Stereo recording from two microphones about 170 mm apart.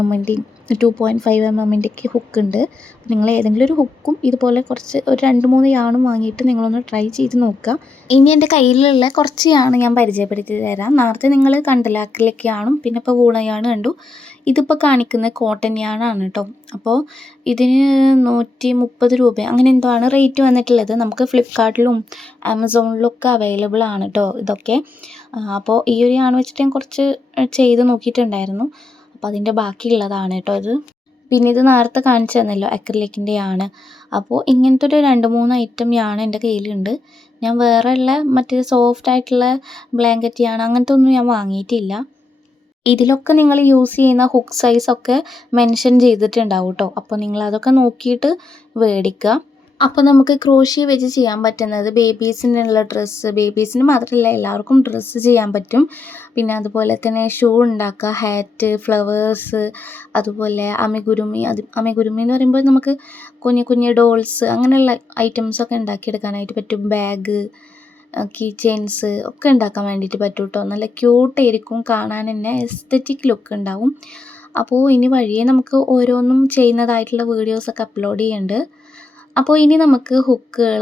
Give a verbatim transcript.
വേണ്ടി two point five M എമ്മിൻ്റെയൊക്കെ hook ഉണ്ട്. നിങ്ങൾ ഏതെങ്കിലും ഒരു ഹുക്കും ഇതുപോലെ കുറച്ച് ഒരു രണ്ട് മൂന്ന് യാണും വാങ്ങിയിട്ട് നിങ്ങളൊന്ന് ട്രൈ ചെയ്ത് നോക്കുക. ഇനി എൻ്റെ കയ്യിലുള്ള കുറച്ച് യാണ് ഞാൻ പരിചയപ്പെടുത്തി തരാം. നേരത്തെ നിങ്ങൾ കണ്ടില്ല അക്രിലിക് യാണും പിന്നെ ഇപ്പോൾ വൂളൻ യാണ് കണ്ടു. ഇതിപ്പോൾ കാണിക്കുന്നത് കോട്ടൺ യാണാണ് കേട്ടോ. അപ്പോൾ ഇതിന് നൂറ്റി മുപ്പത് രൂപ അങ്ങനെ എന്തോ ആണ് റേറ്റ് വന്നിട്ടുള്ളത്. നമുക്ക് ഫ്ലിപ്കാർട്ടിലും ആമസോണിലൊക്കെ അവൈലബിൾ ആണ് കേട്ടോ ഇതൊക്കെ. അപ്പോൾ ഈ ഒരു യാണ് വെച്ചിട്ട് ഞാൻ കുറച്ച് ചെയ്ത് നോക്കിയിട്ടുണ്ടായിരുന്നു. അപ്പോൾ അതിൻ്റെ ബാക്കിയുള്ളതാണ് കേട്ടോ ഇത്. പിന്നെ ഇത് നേരത്തെ കാണിച്ചു തന്നല്ലോ അക്രിലിക്കിൻ്റെ യാണ്. അപ്പോൾ ഇങ്ങനത്തെ ഒരു രണ്ട് മൂന്ന് ഐറ്റം യാണ് എൻ്റെ കയ്യിലുണ്ട്. ഞാൻ വേറെ ഉള്ള മറ്റേ സോഫ്റ്റ് ആയിട്ടുള്ള ബ്ലാങ്കറ്റ് യാണ് അങ്ങനത്തെ ഒന്നും ഞാൻ വാങ്ങിയിട്ടില്ല. ഇതിലൊക്കെ നിങ്ങൾ യൂസ് ചെയ്യുന്ന ഹുക്ക് സൈസൊക്കെ മെൻഷൻ ചെയ്തിട്ടുണ്ടാവും കേട്ടോ. അപ്പോൾ നിങ്ങൾ അതൊക്കെ നോക്കിയിട്ട് മേടിക്കുക. അപ്പോൾ നമുക്ക് ക്രോഷ്യ വെച്ച് ചെയ്യാൻ പറ്റുന്നത് ബേബീസിനുള്ള ഡ്രസ്സ്, ബേബീസിന് മാത്രമല്ല എല്ലാവർക്കും ഡ്രസ്സ് ചെയ്യാൻ പറ്റും. പിന്നെ അതുപോലെ തന്നെ ഷൂ ഉണ്ടാക്കുക, ഹാറ്റ്, ഫ്ലവേഴ്സ്, അതുപോലെ അമിഗുരുമി. അത് അമിഗുരുമി എന്ന് പറയുമ്പോൾ നമുക്ക് കുഞ്ഞു കുഞ്ഞു ഡോൾസ് അങ്ങനെയുള്ള ഐറ്റംസൊക്കെ ഉണ്ടാക്കിയെടുക്കാനായിട്ട് പറ്റും. ബാഗ്, കീ ചെയിൻസ് ഒക്കെ ഉണ്ടാക്കാൻ വേണ്ടിയിട്ട് പറ്റും കേട്ടോ. നല്ല ക്യൂട്ടായിരിക്കും, കാണാൻ തന്നെ എസ്തെറ്റിക് ലുക്ക് ഉണ്ടാവും. അപ്പോൾ ഇനി വഴിയെ നമുക്ക് ഓരോന്നും ചെയ്യുന്നതായിട്ടുള്ള വീഡിയോസൊക്കെ അപ്ലോഡ് ചെയ്യുന്നുണ്ട്. അപ്പോൾ ഇനി നമുക്ക് ഹുക്കുകൾ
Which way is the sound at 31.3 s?
15° left (ahead or behind).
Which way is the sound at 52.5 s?
20° left (ahead or behind).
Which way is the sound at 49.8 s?
25° left (ahead or behind).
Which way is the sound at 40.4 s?
Centre (ahead or behind).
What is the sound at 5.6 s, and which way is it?
A woman's voice, 5° left (ahead or behind).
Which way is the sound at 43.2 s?
10° left (ahead or behind).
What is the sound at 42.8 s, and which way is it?
A woman's voice, 35° left (ahead or behind).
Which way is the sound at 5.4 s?
15° right (ahead or behind).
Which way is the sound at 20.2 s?
5° left (ahead or behind).